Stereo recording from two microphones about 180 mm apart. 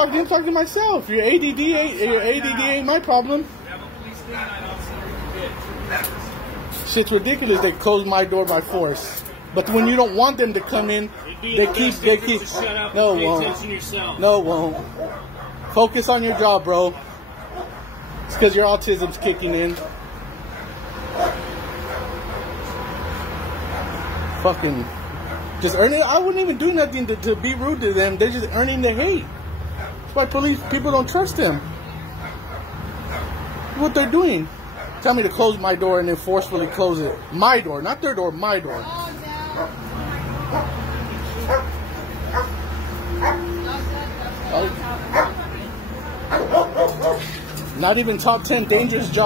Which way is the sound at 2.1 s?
45° right (ahead or behind).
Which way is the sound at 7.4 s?
35° right (ahead or behind).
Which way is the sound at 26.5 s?
20° right (ahead or behind).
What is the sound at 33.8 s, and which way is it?
Speech, 35° right (ahead or behind).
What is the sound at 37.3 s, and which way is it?
Speech, 20° right (ahead or behind).